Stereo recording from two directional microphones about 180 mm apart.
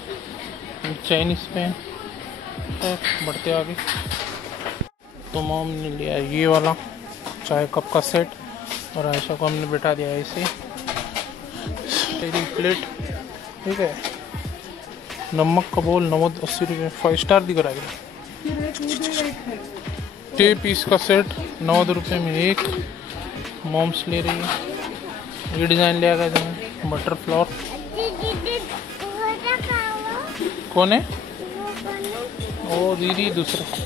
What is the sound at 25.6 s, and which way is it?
A man's voice, 5° left (ahead or behind).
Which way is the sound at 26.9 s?
10° left (ahead or behind).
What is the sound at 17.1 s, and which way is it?
A man's voice, centre (ahead or behind).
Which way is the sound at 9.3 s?
35° left (ahead or behind).